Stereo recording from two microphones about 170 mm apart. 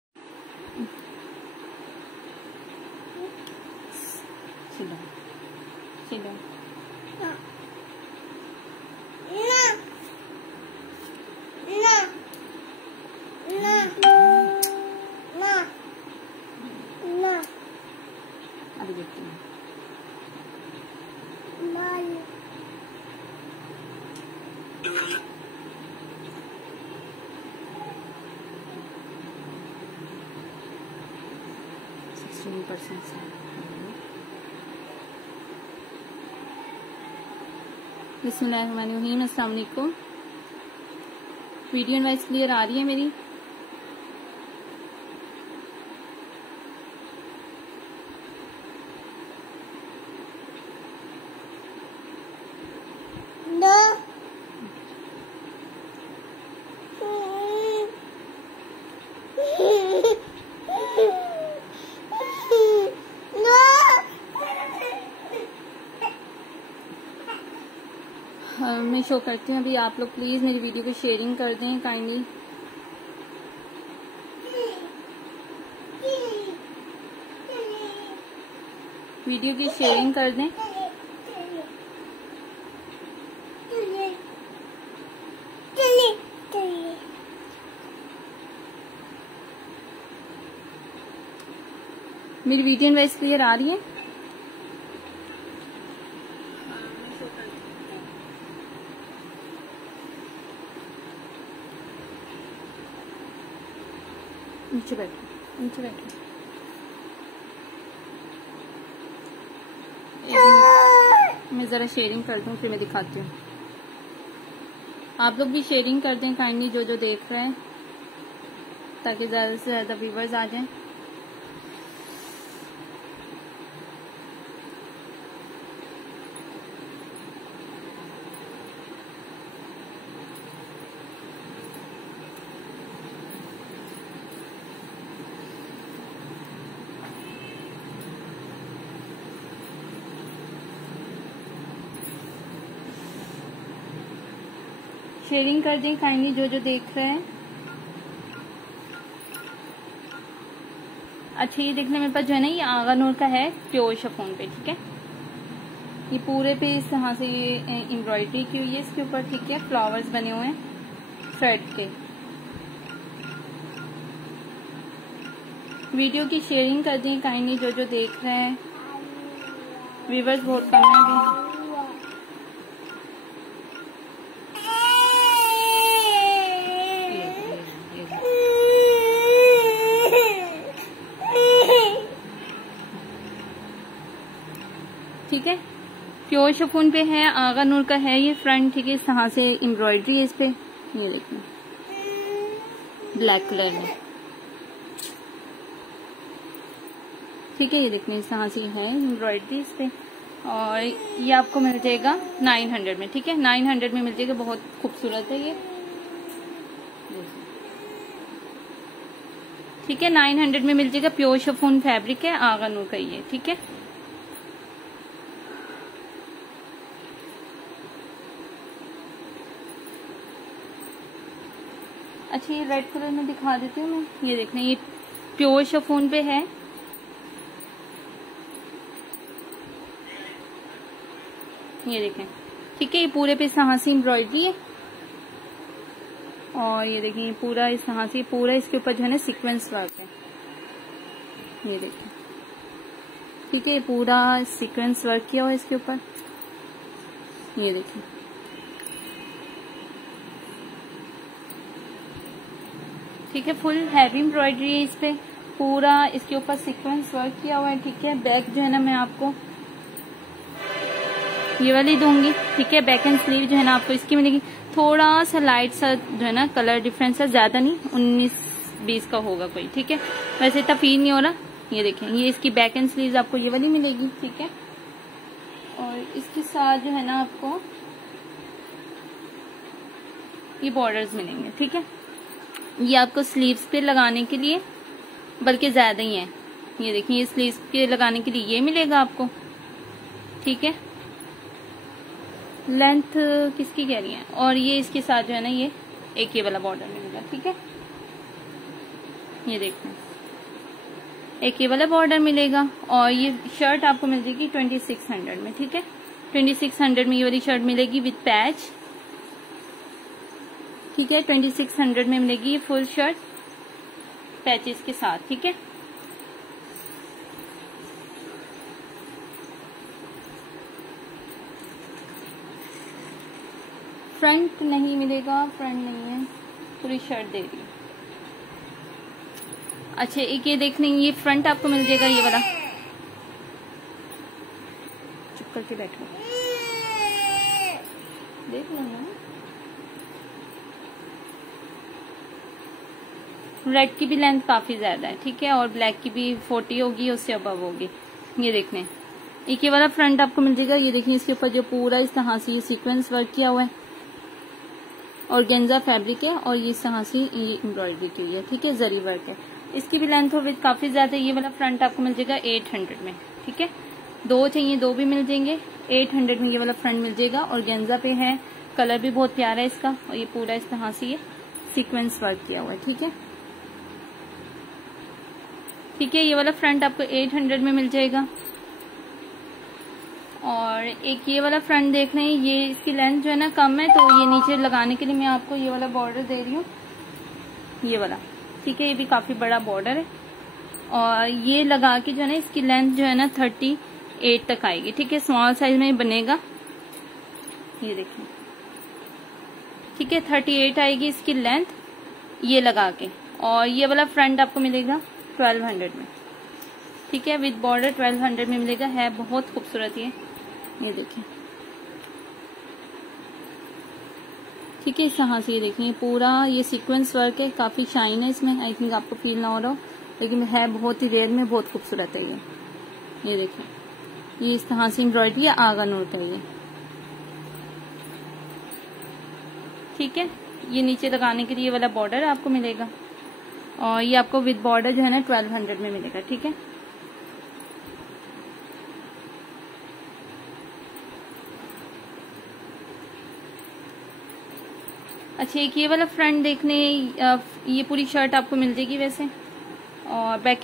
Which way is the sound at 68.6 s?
25° left (ahead or behind).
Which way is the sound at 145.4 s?
15° right (ahead or behind).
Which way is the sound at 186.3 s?
5° left (ahead or behind).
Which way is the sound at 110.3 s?
40° left (ahead or behind).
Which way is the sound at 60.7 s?
30° left (ahead or behind).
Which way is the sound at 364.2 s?
5° left (ahead or behind).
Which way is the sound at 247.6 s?
15° left (ahead or behind).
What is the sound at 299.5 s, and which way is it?
A woman's voice, 5° left (ahead or behind).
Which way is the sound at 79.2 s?
15° left (ahead or behind).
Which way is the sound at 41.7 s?
25° left (ahead or behind).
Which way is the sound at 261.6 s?
5° left (ahead or behind).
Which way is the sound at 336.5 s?
65° left (ahead or behind).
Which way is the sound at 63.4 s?
25° left (ahead or behind).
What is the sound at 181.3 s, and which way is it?
Baby cry, 35° left (ahead or behind).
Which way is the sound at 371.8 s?
10° left (ahead or behind).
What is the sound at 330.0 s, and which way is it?
A woman's voice, centre (ahead or behind).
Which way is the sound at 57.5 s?
30° left (ahead or behind).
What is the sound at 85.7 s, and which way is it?
Babbling, 35° left (ahead or behind).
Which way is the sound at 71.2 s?
20° left (ahead or behind).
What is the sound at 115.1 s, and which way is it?
A woman's voice, 25° left (ahead or behind).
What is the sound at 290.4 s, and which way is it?
Speech, centre (ahead or behind).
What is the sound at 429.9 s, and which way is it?
A woman's voice, centre (ahead or behind).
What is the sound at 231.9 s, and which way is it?
A woman's voice, 5° right (ahead or behind).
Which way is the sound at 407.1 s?
Centre (ahead or behind).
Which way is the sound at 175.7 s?
40° left (ahead or behind).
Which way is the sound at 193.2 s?
25° left (ahead or behind).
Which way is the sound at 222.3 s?
Centre (ahead or behind).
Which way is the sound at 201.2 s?
10° right (ahead or behind).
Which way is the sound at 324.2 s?
25° left (ahead or behind).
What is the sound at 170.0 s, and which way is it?
A woman's voice, 10° left (ahead or behind).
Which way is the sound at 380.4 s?
Centre (ahead or behind).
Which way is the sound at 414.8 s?
25° left (ahead or behind).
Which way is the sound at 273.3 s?
15° left (ahead or behind).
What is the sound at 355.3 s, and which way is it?
Speech, 20° left (ahead or behind).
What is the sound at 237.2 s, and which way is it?
Speech, 10° left (ahead or behind).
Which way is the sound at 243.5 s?
20° left (ahead or behind).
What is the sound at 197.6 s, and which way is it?
Speech, 20° left (ahead or behind).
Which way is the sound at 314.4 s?
5° left (ahead or behind).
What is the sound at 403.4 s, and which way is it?
A woman's voice, centre (ahead or behind).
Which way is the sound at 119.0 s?
20° left (ahead or behind).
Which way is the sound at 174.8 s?
40° left (ahead or behind).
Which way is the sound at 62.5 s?
20° left (ahead or behind).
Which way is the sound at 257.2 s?
15° left (ahead or behind).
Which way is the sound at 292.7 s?
15° left (ahead or behind).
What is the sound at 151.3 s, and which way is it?
A woman's voice, 10° left (ahead or behind).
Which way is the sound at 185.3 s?
15° left (ahead or behind).